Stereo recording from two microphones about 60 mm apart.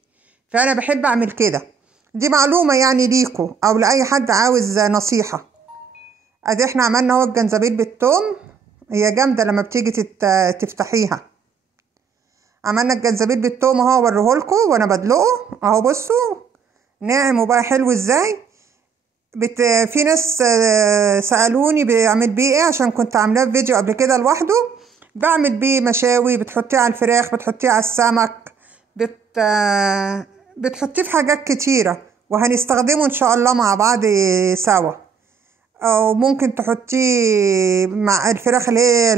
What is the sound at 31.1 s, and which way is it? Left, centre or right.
Speech, right.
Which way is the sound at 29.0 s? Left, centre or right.
Centre.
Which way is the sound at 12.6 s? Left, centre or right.
Right.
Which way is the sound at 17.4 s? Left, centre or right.
Right.